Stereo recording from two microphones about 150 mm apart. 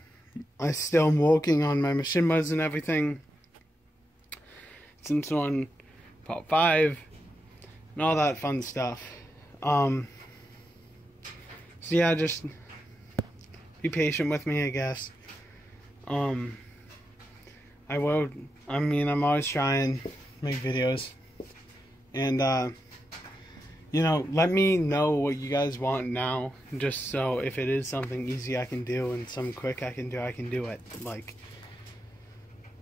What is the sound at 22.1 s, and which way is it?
Speech, 30° left (ahead or behind).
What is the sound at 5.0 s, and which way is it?
Speech, 15° left (ahead or behind).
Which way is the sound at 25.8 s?
10° left (ahead or behind).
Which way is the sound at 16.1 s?
5° left (ahead or behind).